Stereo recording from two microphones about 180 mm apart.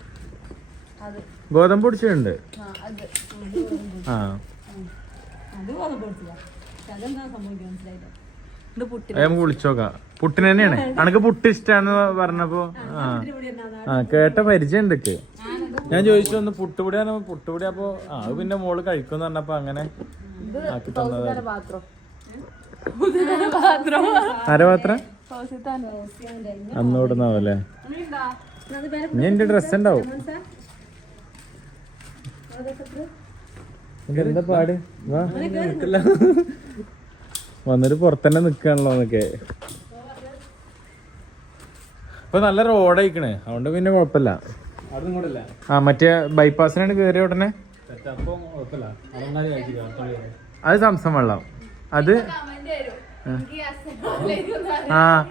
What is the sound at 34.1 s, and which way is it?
Speech, 65° left (ahead or behind).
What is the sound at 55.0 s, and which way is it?
Speech, 15° left (ahead or behind).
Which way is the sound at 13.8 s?
30° left (ahead or behind).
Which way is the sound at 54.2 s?
Centre (ahead or behind).